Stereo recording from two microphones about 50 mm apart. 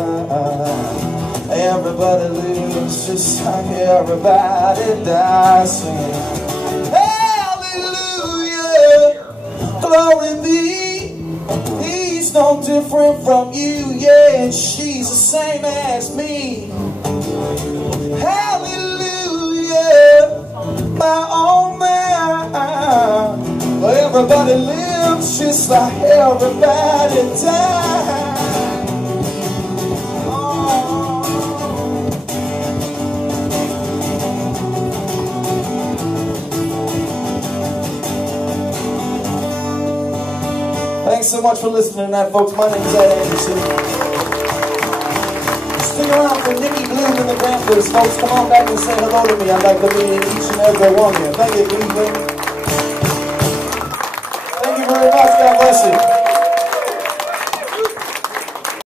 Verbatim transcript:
Everybody lives just like everybody dies, singing hallelujah, glory be. He's no different from you, yeah, and she's the same as me. Hallelujah, my own man. Everybody lives just like everybody dies. Thanks so much for listening tonight, folks. My name's Ed Anderson. Stick around for Nicky Bloom and the Grandpas, folks. Come on back and say hello to me. I'd like to meet each and every one of you. Thank you, Cleveland. Thank you very much. God bless you.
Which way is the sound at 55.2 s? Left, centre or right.
Centre.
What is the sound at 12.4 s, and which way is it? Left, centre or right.
Music, centre.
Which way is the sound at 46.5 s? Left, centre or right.
Left.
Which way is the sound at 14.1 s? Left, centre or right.
Centre.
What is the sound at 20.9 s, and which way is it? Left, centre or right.
Music, centre.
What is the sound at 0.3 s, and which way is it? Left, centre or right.
Music, centre.